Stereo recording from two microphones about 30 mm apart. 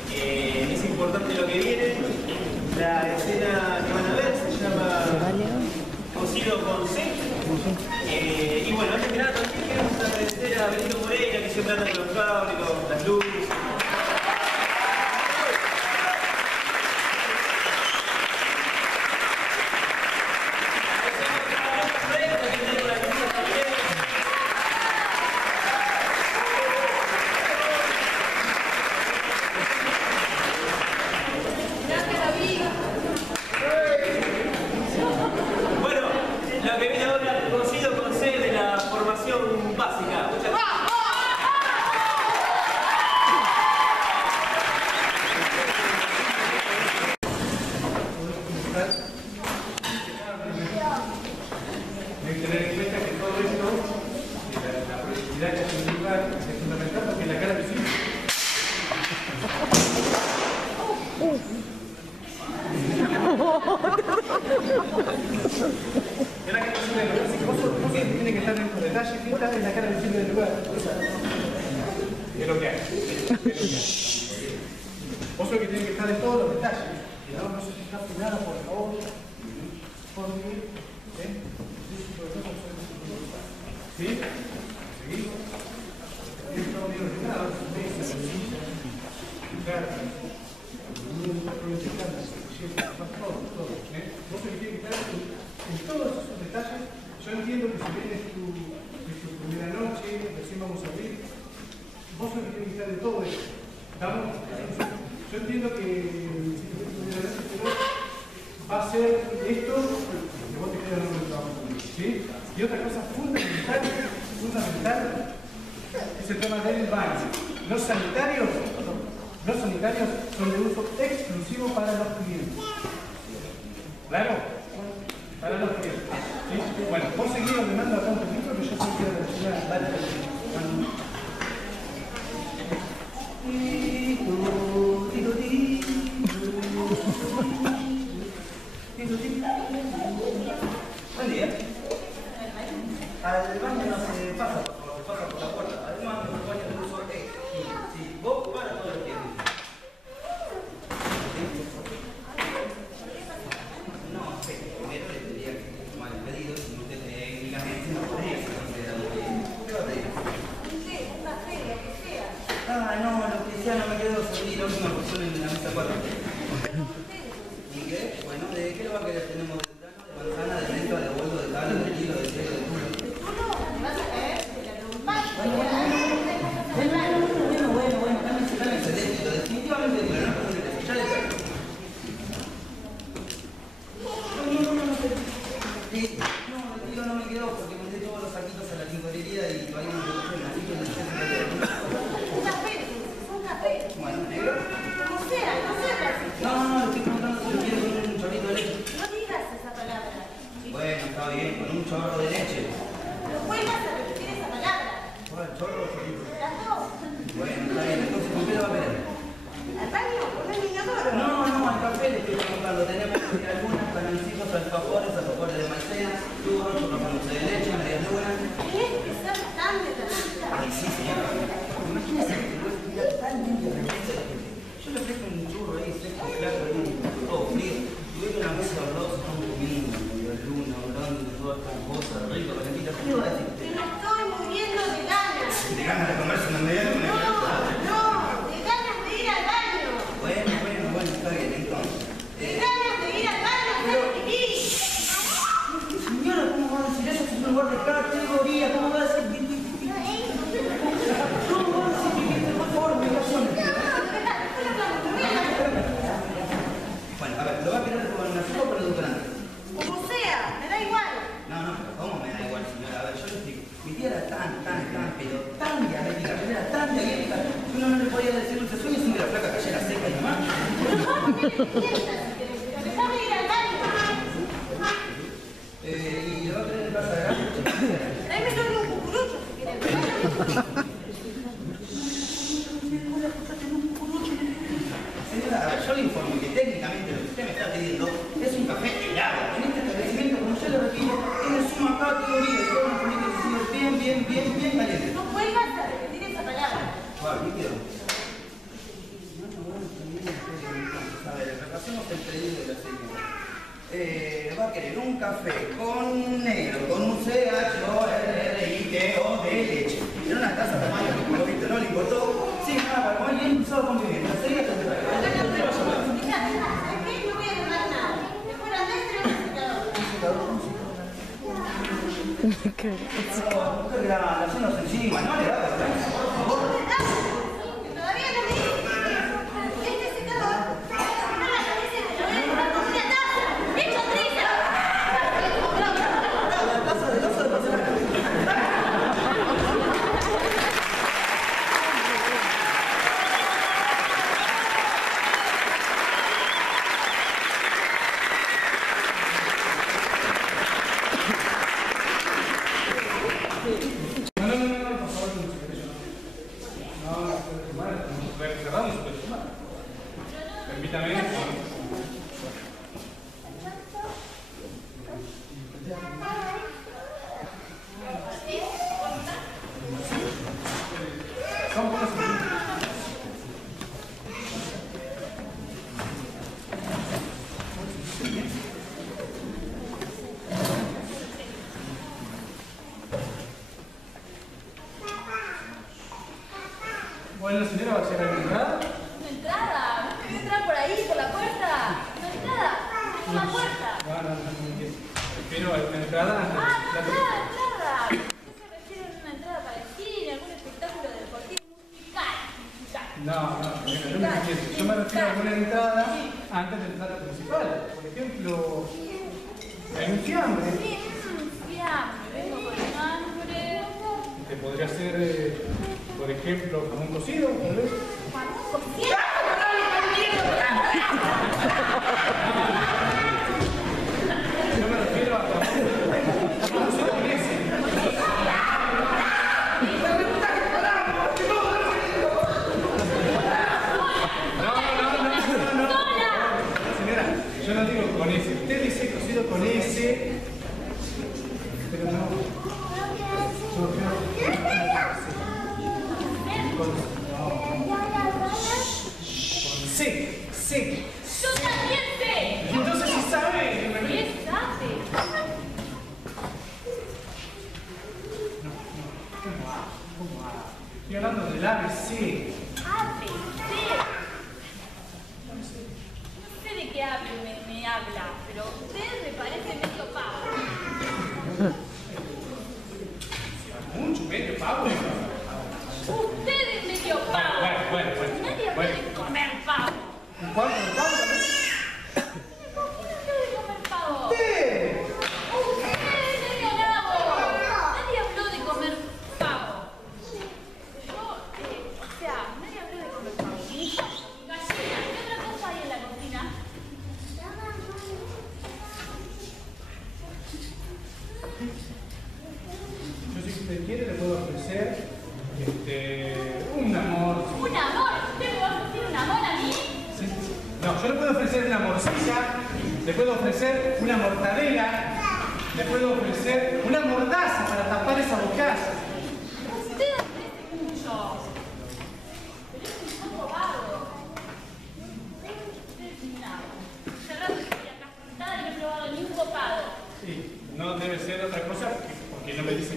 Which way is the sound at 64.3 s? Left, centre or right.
Centre.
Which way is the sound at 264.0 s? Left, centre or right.
Centre.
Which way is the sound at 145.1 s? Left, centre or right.
Centre.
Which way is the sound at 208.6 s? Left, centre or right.
Centre.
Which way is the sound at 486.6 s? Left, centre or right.
Centre.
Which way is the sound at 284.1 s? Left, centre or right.
Centre.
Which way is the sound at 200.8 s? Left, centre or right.
Centre.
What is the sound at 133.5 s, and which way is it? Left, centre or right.
Music, centre.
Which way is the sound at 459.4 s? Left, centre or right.
Centre.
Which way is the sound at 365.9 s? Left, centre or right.
Centre.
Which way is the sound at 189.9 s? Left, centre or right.
Centre.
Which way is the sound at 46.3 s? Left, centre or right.
Centre.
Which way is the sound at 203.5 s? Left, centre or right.
Centre.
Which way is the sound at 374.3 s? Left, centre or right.
Centre.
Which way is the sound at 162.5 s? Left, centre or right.
Centre.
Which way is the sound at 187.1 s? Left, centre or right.
Centre.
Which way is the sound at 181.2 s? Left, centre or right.
Right.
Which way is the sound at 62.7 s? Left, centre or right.
Centre.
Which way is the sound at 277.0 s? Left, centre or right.
Centre.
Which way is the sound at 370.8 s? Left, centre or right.
Centre.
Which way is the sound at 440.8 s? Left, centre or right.
Centre.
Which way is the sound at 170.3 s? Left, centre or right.
Centre.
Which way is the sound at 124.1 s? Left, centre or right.
Centre.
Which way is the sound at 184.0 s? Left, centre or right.
Centre.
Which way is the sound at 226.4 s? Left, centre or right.
Centre.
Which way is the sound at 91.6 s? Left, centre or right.
Centre.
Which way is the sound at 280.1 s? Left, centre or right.
Centre.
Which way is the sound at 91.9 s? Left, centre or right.
Centre.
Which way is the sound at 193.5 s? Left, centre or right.
Centre.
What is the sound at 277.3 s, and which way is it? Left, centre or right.
Cough, centre.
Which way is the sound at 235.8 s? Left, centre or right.
Centre.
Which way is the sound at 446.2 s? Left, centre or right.
Centre.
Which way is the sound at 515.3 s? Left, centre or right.
Centre.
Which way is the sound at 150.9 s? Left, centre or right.
Centre.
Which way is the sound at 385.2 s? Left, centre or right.
Centre.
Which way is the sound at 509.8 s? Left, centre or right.
Centre.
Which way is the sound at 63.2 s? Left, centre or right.
Centre.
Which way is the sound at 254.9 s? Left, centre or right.
Centre.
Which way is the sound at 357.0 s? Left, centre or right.
Centre.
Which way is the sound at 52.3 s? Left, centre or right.
Centre.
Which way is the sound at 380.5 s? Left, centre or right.
Centre.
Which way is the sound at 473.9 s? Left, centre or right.
Centre.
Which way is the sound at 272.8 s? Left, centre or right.
Centre.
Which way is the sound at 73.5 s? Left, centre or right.
Centre.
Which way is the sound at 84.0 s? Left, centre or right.
Centre.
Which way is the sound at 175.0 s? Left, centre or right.
Centre.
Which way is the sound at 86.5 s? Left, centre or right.
Centre.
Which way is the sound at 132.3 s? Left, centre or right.
Centre.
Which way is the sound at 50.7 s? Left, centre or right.
Centre.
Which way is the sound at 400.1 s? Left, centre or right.
Centre.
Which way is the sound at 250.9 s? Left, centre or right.
Centre.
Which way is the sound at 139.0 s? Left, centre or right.
Centre.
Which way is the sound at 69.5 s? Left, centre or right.
Centre.